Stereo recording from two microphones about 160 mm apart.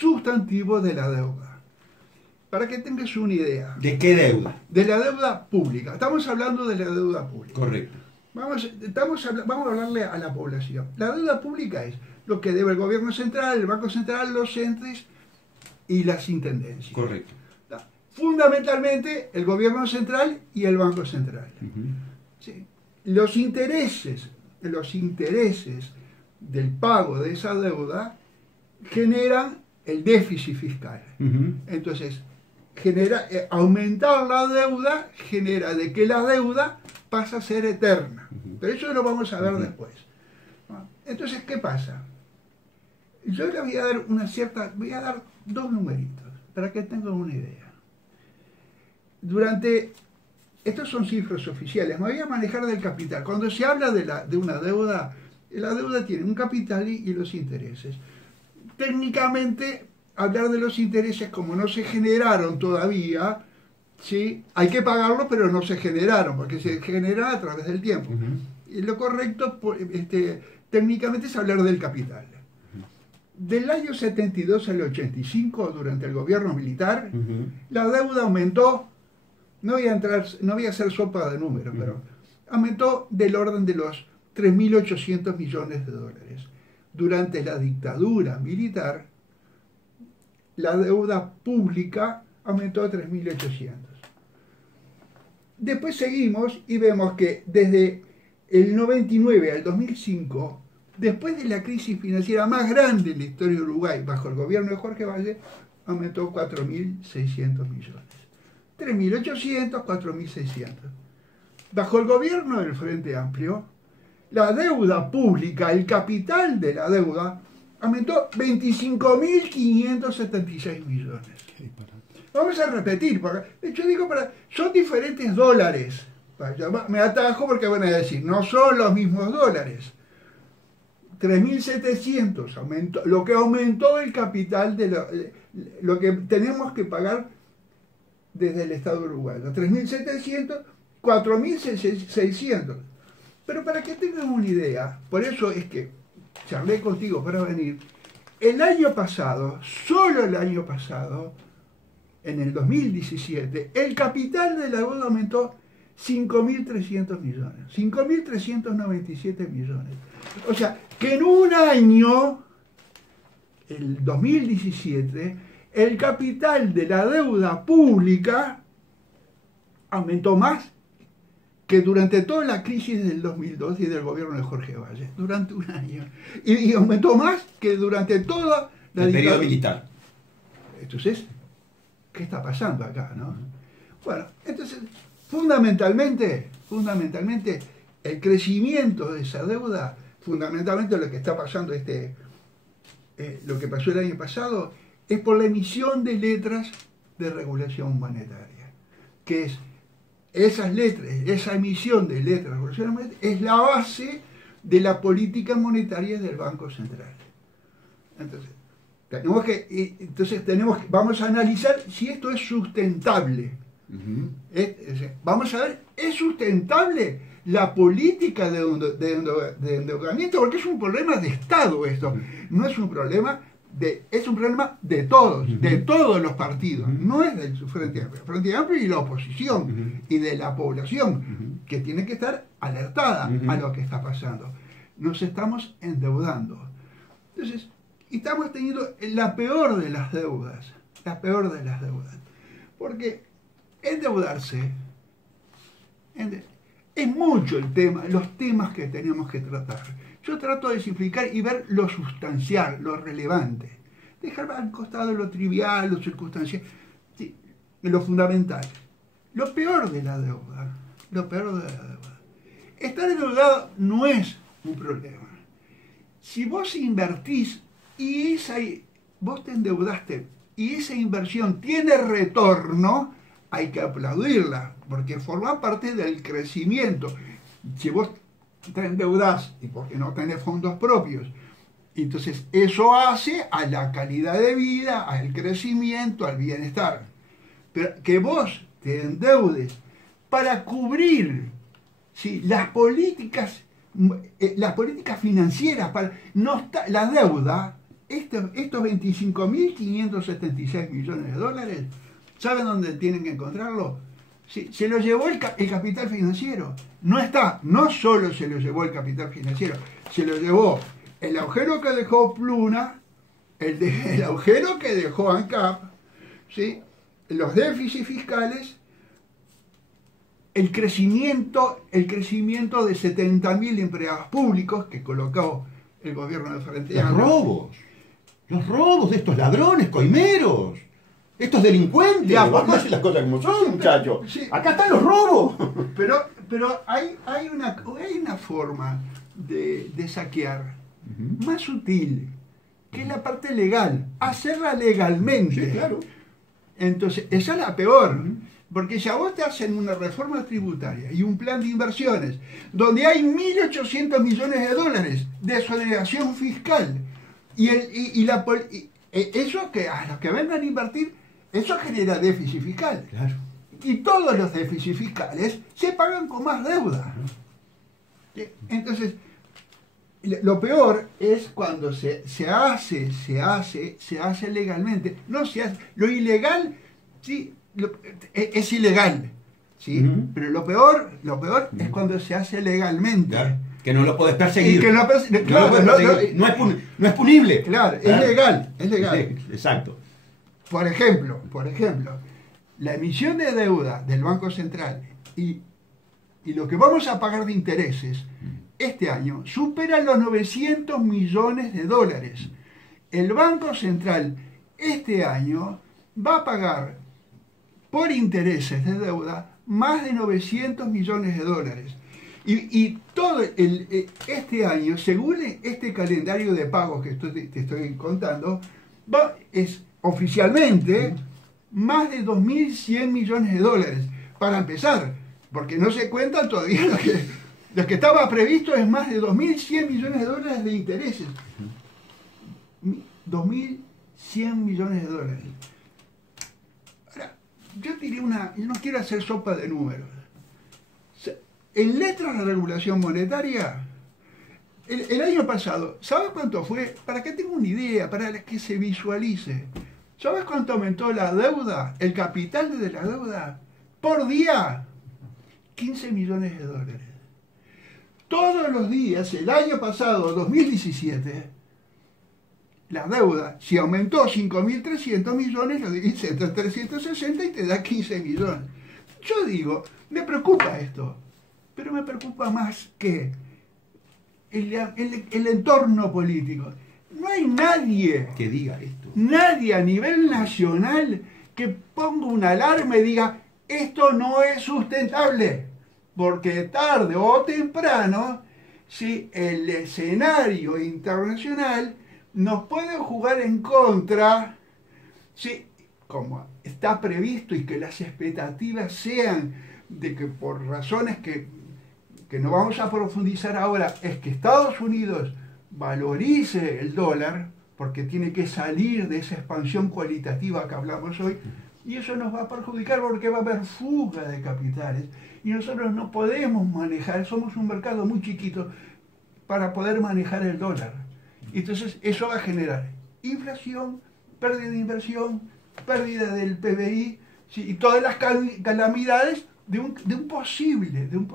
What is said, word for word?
sustantivo de la deuda. Para que tengas una idea. ¿De qué deuda? De la deuda pública. Estamos hablando de la deuda pública. Correcto. Vamos, estamos, vamos a hablarle a la población. La deuda pública es lo que debe el gobierno central, el Banco Central, los entes y las intendencias. Correcto. Fundamentalmente el gobierno central y el Banco Central. Uh-huh. Sí. Los intereses, los intereses del pago de esa deuda generan el déficit fiscal. Uh-huh. Entonces, genera, eh, aumentar la deuda genera de que la deuda pasa a ser eterna. Uh-huh. Pero eso lo vamos a ver uh-huh. después. Entonces, ¿qué pasa? Yo le voy a dar una cierta, voy a dar dos numeritos para que tengan una idea. Durante, estos son cifras oficiales, me voy a manejar del capital. Cuando se habla de, la, de una deuda, la deuda tiene un capital y, y los intereses. Técnicamente, hablar de los intereses, como no se generaron todavía, ¿sí? Hay que pagarlos, pero no se generaron, porque se generan a través del tiempo. Uh-huh. Y lo correcto, este, técnicamente, es hablar del capital. Del año setenta y dos al ochenta y cinco, durante el gobierno militar, uh-huh. la deuda aumentó. No voy a entrar, no voy a hacer sopa de números, uh-huh. pero aumentó del orden de los tres mil ochocientos millones de dólares. Durante la dictadura militar, la deuda pública aumentó a tres mil ochocientos. Después seguimos y vemos que desde el noventa y nueve al dos mil cinco, después de la crisis financiera más grande en la historia de Uruguay, bajo el gobierno de Jorge Valle, aumentó cuatro mil seiscientos millones. tres mil ochocientos, cuatro mil seiscientos. Bajo el gobierno del Frente Amplio, la deuda pública, el capital de la deuda, aumentó veinticinco mil quinientos setenta y seis millones. Vamos a repetir, porque, de hecho digo, para, son diferentes dólares. Me atajo porque van a decir, no son los mismos dólares. tres mil setecientos aumentó, lo que aumentó el capital de lo, lo que tenemos que pagar desde el Estado uruguayo, tres mil setecientos, cuatro mil seiscientos. Pero para que tengan una idea, por eso es que charlé contigo para venir, el año pasado, solo el año pasado, en el dos mil diecisiete, el capital de la deuda aumentó cinco mil trescientos millones, cinco mil trescientos noventa y siete millones. O sea, que en un año, el dos mil diecisiete, el capital de la deuda pública aumentó más que durante toda la crisis del dos mil dos y del gobierno de Jorge Valle, durante un año. Y, y aumentó más que durante toda la el periodo militar. Entonces, ¿qué está pasando acá, no? Bueno, entonces, fundamentalmente, fundamentalmente, el crecimiento de esa deuda, fundamentalmente lo que está pasando, este, eh, lo que pasó el año pasado, es por la emisión de letras de regulación monetaria, que es esas letras, esa emisión de letras de regulación monetaria es la base de la política monetaria del Banco Central. Entonces, tenemos que, entonces tenemos que, vamos a analizar si esto es sustentable. Uh-huh. es, es, vamos a ver, ¿es sustentable la política de, de, de endeudamiento? Porque es un problema de Estado esto, no es un problema de, es un problema de todos, uh-huh. de todos los partidos, uh-huh. no es del Frente Amplio, Frente Amplio y la oposición, uh-huh. y de la población, uh-huh. que tiene que estar alertada uh-huh. a lo que está pasando. Nos estamos endeudando. Entonces, estamos teniendo la peor de las deudas, la peor de las deudas, porque endeudarse es mucho el tema, los temas que tenemos que tratar. Yo trato de simplificar y ver lo sustancial, lo relevante. Dejar al costado lo trivial, lo circunstancial, sí, lo fundamental. Lo peor de la deuda, lo peor de la deuda. Estar endeudado no es un problema. Si vos invertís y esa, vos te endeudaste y esa inversión tiene retorno, hay que aplaudirla, porque forma parte del crecimiento. Si vos te endeudás y porque no tenés fondos propios, entonces eso hace a la calidad de vida, al crecimiento, al bienestar. Pero que vos te endeudes para cubrir, ¿sí?, las políticas, eh, las políticas financieras, para, no está, la deuda, estos, estos veinticinco mil quinientos setenta y seis millones de dólares, ¿saben dónde tienen que encontrarlo? Sí, se lo llevó el, el capital financiero. No está, no solo se lo llevó el capital financiero, se lo llevó el agujero que dejó Pluna, el, de, el agujero que dejó ANCAP, ¿sí?, los déficits fiscales, el crecimiento, el crecimiento de setenta mil empleados públicos que colocó el gobierno de Frente Amplio. Los robos, los robos de estos ladrones, coimeros, estos delincuentes. Ya, vamos a hacer las cosas como son, muchachos. Sí. Acá están los robos. Pero, pero hay, hay, una, hay una forma de, de saquear uh-huh. más sutil, que es la parte legal, hacerla legalmente. Sí, claro. Entonces, esa es la peor, porque si a vos te hacen una reforma tributaria y un plan de inversiones, donde hay mil ochocientos millones de dólares de exoneración fiscal, y, el, y, y, la, y eso que a los que vengan a invertir, eso genera déficit fiscal. Claro. Y todos los déficits fiscales se pagan con más deuda. ¿Sí? Entonces, lo peor es cuando se, se hace, se hace, se hace legalmente. No se hace. Lo ilegal, sí, lo, es, es ilegal, ¿sí? Uh-huh. Pero lo peor, lo peor uh-huh. es cuando se hace legalmente. Claro. Que no lo podés perseguir. Que no, perse no, claro, no, no, no, es pun no es punible. Claro, claro, es legal, es legal. Sí, exacto. Por ejemplo, por ejemplo, la emisión de deuda del Banco Central y, y lo que vamos a pagar de intereses este año supera los novecientos millones de dólares. El Banco Central este año va a pagar por intereses de deuda más de novecientos millones de dólares. Y, y todo el, este año, según este calendario de pagos que estoy, te estoy contando, va, es oficialmente más de dos mil cien millones de dólares. Para empezar, porque no se cuentan todavía lo que... Lo que estaba previsto es más de dos mil cien millones de dólares de intereses. dos mil cien millones de dólares. Ahora, yo tiré una... Yo no quiero hacer sopa de números. En letras de regulación monetaria, el, el año pasado, ¿sabes cuánto fue? Para que tenga una idea, para que se visualice. ¿Sabes cuánto aumentó la deuda? El capital de la deuda. Por día, quince millones de dólares. Todos los días, el año pasado, dos mil diecisiete, la deuda, si aumentó cinco mil trescientos millones, lo divides entre trescientos sesenta y te da quince millones. Yo digo, me preocupa esto, pero me preocupa más que el, el, el entorno político. No hay nadie que diga esto. Nadie a nivel nacional que ponga una alarma y diga, esto no es sustentable. Porque tarde o temprano, ¿sí?, el escenario internacional nos puede jugar en contra, ¿sí?, como está previsto, y que las expectativas sean de que por razones que, que no vamos a profundizar ahora, es que Estados Unidos valorice el dólar, porque tiene que salir de esa expansión cualitativa que hablamos hoy, y eso nos va a perjudicar porque va a haber fuga de capitales. Y nosotros no podemos manejar, somos un mercado muy chiquito para poder manejar el dólar. Entonces eso va a generar inflación, pérdida de inversión, pérdida del P B I, ¿sí?, y todas las calamidades de un, de un posible, de un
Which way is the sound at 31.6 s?
5° left (ahead or behind).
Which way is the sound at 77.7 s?
Centre (ahead or behind).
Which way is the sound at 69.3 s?
5° right (ahead or behind).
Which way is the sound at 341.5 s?
15° left (ahead or behind).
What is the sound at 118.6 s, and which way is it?
Speech, 15° left (ahead or behind).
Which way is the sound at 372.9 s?
15° left (ahead or behind).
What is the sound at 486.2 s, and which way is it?
Speech, 5° left (ahead or behind).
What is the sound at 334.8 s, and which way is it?
Speech, 20° left (ahead or behind).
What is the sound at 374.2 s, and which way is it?
Speech, 10° left (ahead or behind).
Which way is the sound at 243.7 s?
Centre (ahead or behind).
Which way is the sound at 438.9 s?
Centre (ahead or behind).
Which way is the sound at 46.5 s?
10° left (ahead or behind).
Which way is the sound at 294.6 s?
20° left (ahead or behind).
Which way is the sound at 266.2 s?
5° left (ahead or behind).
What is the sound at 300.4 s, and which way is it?
Speech, 15° left (ahead or behind).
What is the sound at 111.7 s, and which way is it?
Speech, centre (ahead or behind).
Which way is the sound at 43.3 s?
10° left (ahead or behind).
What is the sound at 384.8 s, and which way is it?
Speech, 5° left (ahead or behind).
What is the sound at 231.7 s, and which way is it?
A man's voice, 10° left (ahead or behind).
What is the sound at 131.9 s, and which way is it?
A man's voice, 20° left (ahead or behind).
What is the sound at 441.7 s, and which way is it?
Speech, 15° left (ahead or behind).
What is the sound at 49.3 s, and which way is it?
Speech, 10° left (ahead or behind).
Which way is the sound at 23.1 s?
10° left (ahead or behind).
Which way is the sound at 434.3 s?
20° left (ahead or behind).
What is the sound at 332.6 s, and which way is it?
Speech, 40° left (ahead or behind).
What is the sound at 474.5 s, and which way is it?
Speech, 15° left (ahead or behind).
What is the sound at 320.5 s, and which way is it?
Speech, 10° left (ahead or behind).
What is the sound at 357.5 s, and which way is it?
A man's voice, 10° left (ahead or behind).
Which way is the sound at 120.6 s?
Centre (ahead or behind).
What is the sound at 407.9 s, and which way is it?
Speech, 5° left (ahead or behind).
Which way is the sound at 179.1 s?
75° left (ahead or behind).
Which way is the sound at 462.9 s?
10° left (ahead or behind).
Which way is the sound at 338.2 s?
Centre (ahead or behind).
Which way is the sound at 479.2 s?
5° left (ahead or behind).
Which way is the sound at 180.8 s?
5° left (ahead or behind).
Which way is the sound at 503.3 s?
10° left (ahead or behind).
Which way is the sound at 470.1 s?
10° left (ahead or behind).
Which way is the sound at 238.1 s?
Centre (ahead or behind).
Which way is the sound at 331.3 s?
80° left.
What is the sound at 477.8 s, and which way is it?
Speech, 5° left (ahead or behind).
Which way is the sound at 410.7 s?
10° left (ahead or behind).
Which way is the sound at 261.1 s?
Centre (ahead or behind).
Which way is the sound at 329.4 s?
90° left.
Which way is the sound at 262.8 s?
5° left (ahead or behind).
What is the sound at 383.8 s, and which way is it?
Speech, 90° left.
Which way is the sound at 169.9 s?
5° left (ahead or behind).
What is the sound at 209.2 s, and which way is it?
A man's voice, 10° left (ahead or behind).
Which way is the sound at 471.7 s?
10° left (ahead or behind).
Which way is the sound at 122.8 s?
5° left (ahead or behind).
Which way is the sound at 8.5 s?
5° left (ahead or behind).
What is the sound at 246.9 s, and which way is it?
A man's voice, 5° left (ahead or behind).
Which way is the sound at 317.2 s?
5° left (ahead or behind).